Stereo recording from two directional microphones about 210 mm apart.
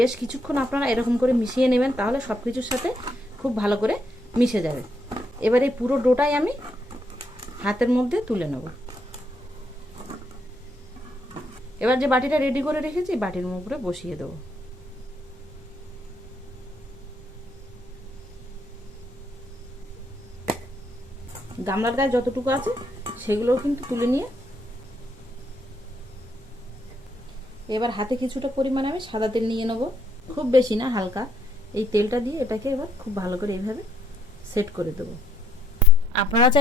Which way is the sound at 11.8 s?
5° right (ahead or behind).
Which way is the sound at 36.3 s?
20° left (ahead or behind).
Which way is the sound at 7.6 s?
5° right (ahead or behind).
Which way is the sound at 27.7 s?
20° right (ahead or behind).